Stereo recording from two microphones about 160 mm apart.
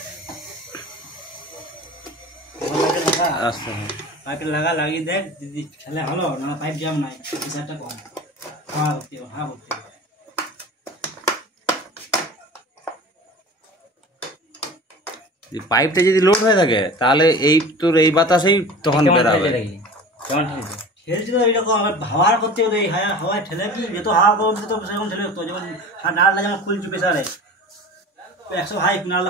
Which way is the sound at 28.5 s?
90° left.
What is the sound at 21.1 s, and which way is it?
A man's voice, 90° left.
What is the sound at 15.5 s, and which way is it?
Speech, 20° left (ahead or behind).